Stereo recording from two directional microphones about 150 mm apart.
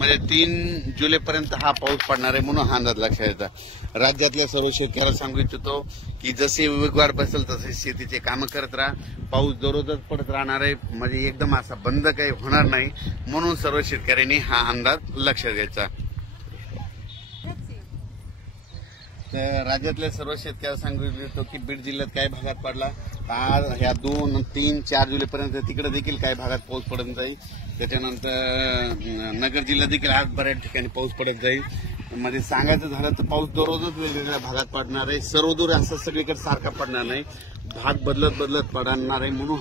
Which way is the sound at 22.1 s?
60° left (ahead or behind).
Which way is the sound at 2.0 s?
35° right (ahead or behind).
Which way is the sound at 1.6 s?
15° right (ahead or behind).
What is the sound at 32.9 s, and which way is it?
A man's voice, 15° right (ahead or behind).